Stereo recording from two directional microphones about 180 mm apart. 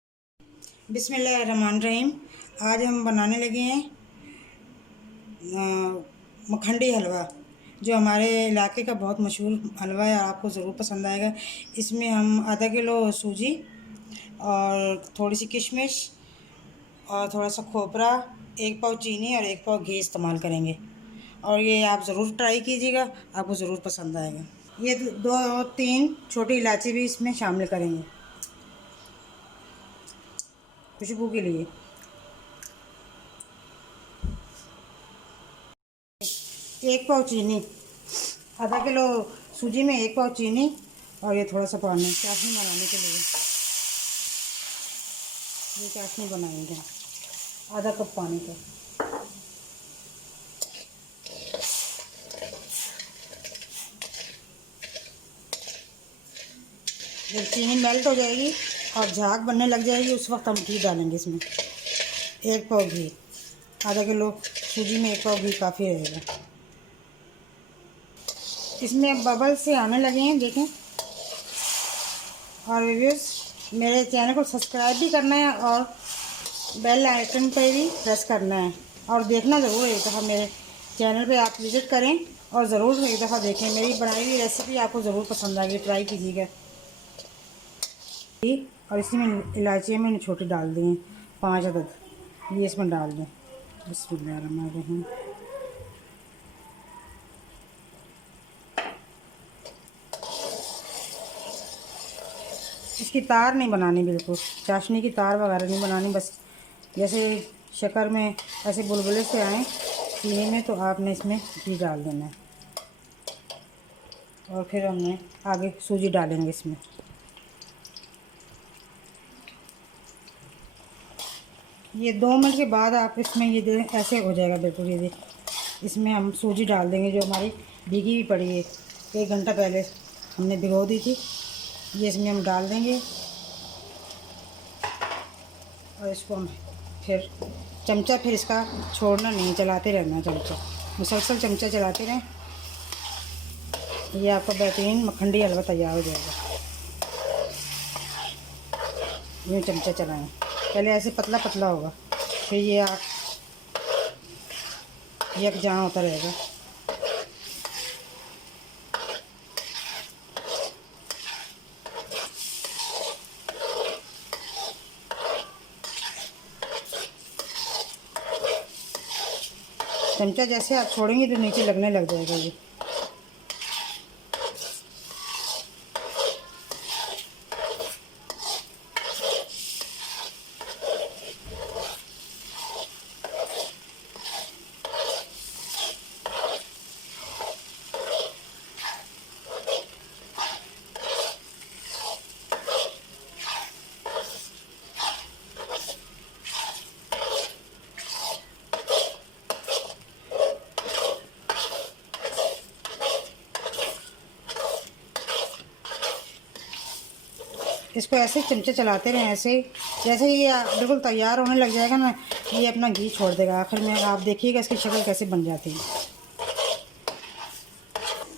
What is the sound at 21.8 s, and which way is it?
Speech, 35° left (ahead or behind).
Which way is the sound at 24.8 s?
Centre (ahead or behind).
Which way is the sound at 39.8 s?
15° right (ahead or behind).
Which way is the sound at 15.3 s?
50° left (ahead or behind).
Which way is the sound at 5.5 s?
40° left (ahead or behind).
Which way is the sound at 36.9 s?
35° right (ahead or behind).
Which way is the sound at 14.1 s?
45° left (ahead or behind).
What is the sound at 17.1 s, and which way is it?
A woman's voice, 40° left (ahead or behind).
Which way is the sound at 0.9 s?
50° left (ahead or behind).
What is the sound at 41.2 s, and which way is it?
Speech, 40° right (ahead or behind).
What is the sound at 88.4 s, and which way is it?
Speech, 20° right (ahead or behind).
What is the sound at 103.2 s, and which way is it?
Speech, 15° right (ahead or behind).